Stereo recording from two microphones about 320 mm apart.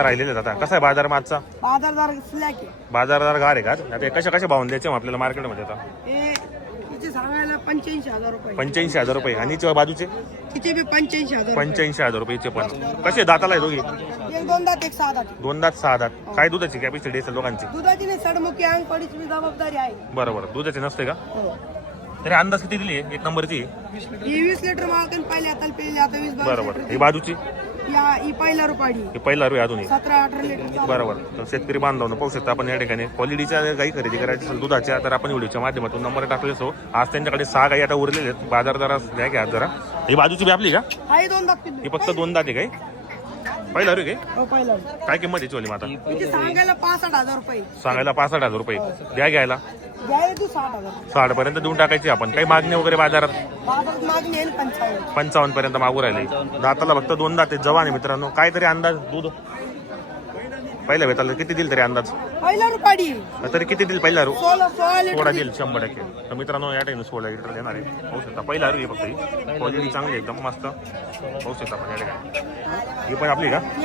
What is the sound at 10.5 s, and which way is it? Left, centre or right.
Speech, right.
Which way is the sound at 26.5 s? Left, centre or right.
Centre.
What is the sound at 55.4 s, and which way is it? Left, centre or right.
A man's voice, centre.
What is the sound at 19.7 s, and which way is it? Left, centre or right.
A man's voice, centre.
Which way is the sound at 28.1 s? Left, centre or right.
Right.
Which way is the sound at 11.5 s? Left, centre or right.
Centre.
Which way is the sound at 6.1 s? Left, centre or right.
Right.